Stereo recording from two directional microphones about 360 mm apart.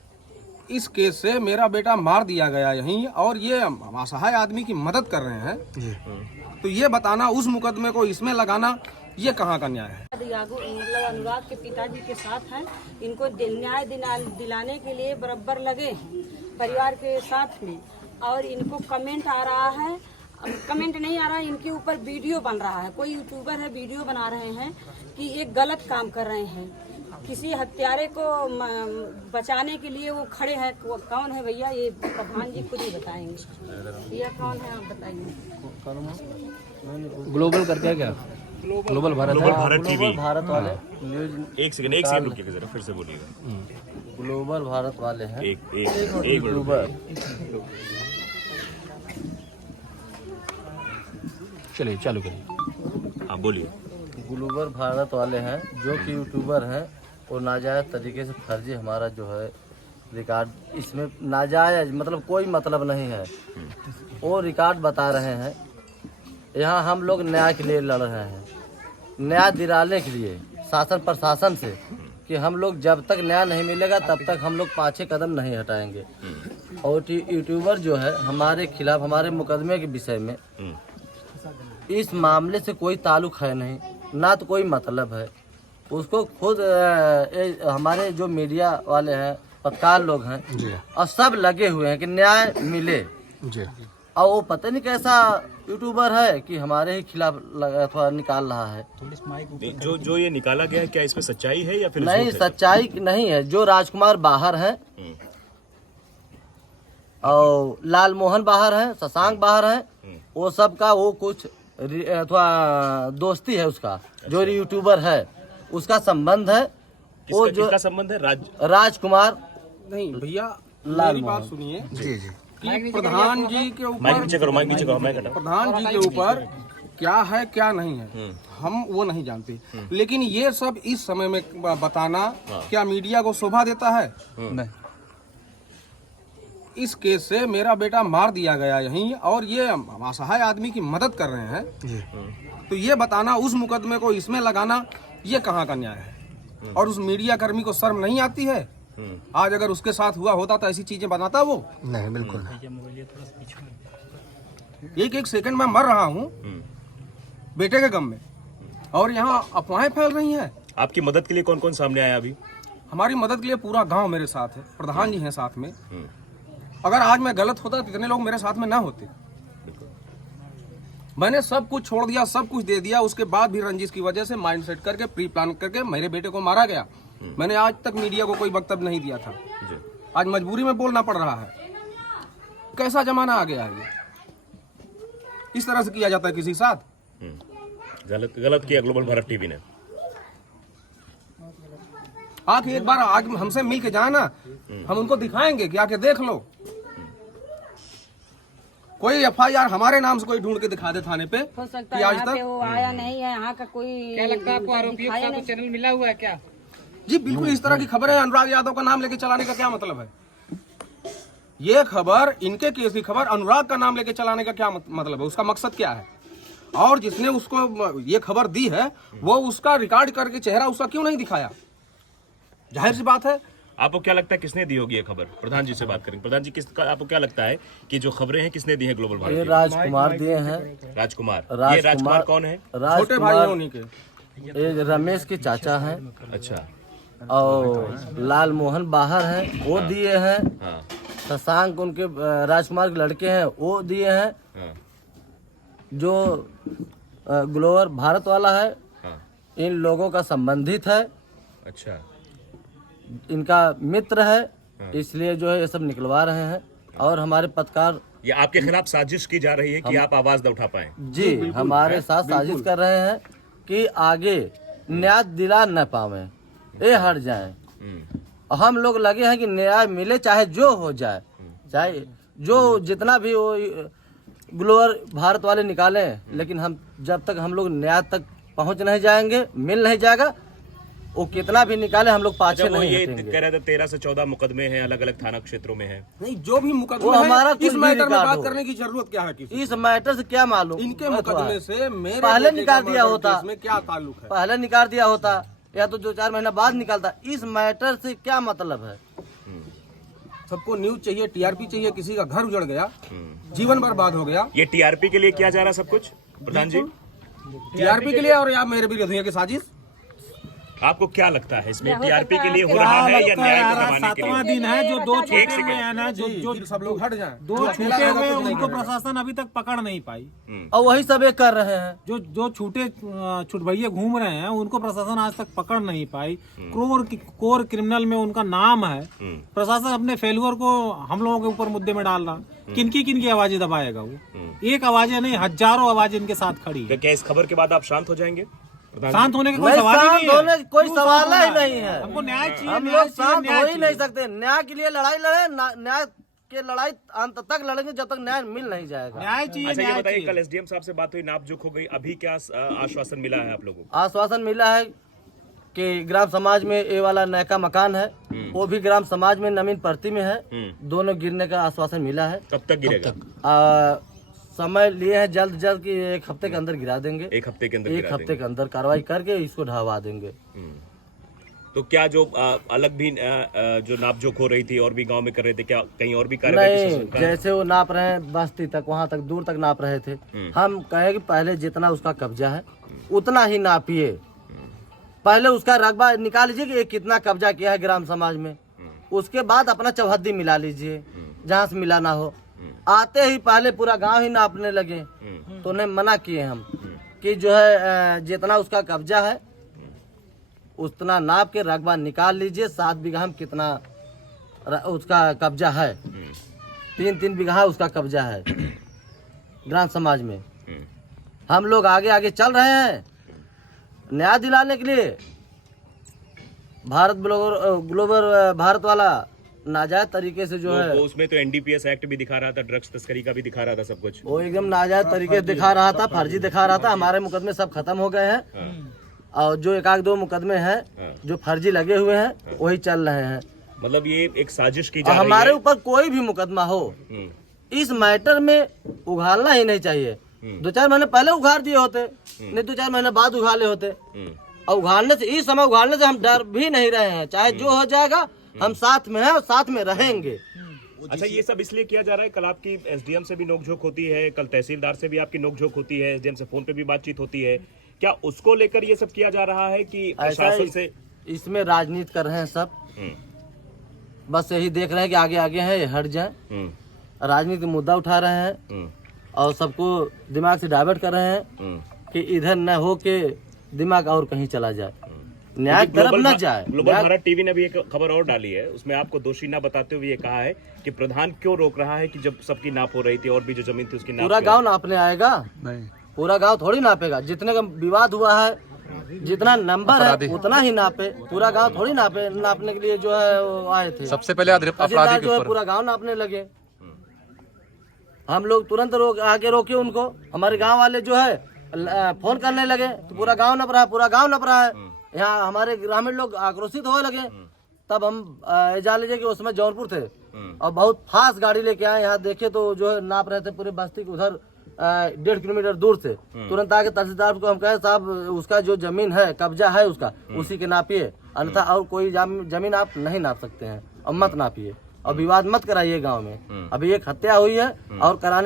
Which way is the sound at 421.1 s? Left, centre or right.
Right.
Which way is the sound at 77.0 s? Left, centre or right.
Centre.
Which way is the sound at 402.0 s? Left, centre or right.
Centre.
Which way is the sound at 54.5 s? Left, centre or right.
Centre.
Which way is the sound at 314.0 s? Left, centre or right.
Centre.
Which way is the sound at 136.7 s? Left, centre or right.
Centre.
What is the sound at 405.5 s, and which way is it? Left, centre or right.
A man's voice, centre.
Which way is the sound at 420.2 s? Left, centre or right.
Centre.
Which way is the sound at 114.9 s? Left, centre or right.
Centre.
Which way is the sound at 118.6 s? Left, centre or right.
Centre.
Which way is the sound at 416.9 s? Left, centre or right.
Centre.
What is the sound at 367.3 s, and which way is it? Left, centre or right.
A man's voice, right.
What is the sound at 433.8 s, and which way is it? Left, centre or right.
Speech, right.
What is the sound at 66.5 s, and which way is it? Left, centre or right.
A man's voice, centre.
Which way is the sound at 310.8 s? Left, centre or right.
Right.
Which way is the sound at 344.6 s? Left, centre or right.
Centre.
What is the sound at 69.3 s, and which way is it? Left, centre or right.
Speech, centre.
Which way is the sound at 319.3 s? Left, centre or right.
Centre.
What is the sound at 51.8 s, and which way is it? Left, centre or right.
Speech, centre.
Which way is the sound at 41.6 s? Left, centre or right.
Centre.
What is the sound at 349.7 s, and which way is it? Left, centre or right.
A man's voice, right.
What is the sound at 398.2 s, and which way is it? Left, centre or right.
Speech, centre.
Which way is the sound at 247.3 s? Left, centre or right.
Centre.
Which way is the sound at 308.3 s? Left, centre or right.
Centre.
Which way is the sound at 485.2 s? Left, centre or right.
Centre.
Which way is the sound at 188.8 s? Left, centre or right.
Right.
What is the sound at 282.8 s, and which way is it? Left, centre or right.
Speech, right.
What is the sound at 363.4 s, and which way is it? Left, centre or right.
A man's voice, centre.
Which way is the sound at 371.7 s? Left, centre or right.
Right.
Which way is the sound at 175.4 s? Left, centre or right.
Centre.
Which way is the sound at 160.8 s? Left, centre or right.
Centre.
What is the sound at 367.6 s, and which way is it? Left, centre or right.
A man's voice, right.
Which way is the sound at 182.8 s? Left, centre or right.
Centre.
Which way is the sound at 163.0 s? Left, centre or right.
Centre.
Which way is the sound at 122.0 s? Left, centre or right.
Centre.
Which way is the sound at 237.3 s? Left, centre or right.
Centre.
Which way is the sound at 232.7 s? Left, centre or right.
Centre.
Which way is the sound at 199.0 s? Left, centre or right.
Centre.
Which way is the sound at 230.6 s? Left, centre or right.
Right.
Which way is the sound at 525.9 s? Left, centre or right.
Centre.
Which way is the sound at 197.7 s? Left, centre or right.
Centre.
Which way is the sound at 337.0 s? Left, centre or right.
Right.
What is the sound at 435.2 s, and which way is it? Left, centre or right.
Speech, centre.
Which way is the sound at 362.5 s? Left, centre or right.
Right.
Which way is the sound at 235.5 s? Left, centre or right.
Centre.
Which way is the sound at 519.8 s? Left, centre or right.
Centre.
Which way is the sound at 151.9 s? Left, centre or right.
Centre.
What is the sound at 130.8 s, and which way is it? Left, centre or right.
A man's voice, centre.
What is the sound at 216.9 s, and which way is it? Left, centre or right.
Speech, centre.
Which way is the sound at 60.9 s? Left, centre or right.
Centre.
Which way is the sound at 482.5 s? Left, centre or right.
Right.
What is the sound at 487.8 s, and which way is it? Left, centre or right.
Speech, centre.